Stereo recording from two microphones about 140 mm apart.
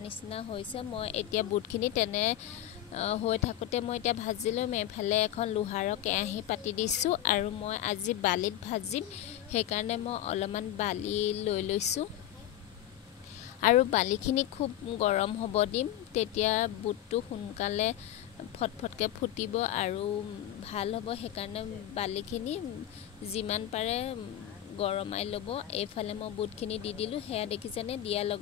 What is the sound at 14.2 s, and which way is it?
Speech, 55° left (ahead or behind).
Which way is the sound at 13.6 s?
65° left (ahead or behind).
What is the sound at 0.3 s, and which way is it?
Speech, 40° left (ahead or behind).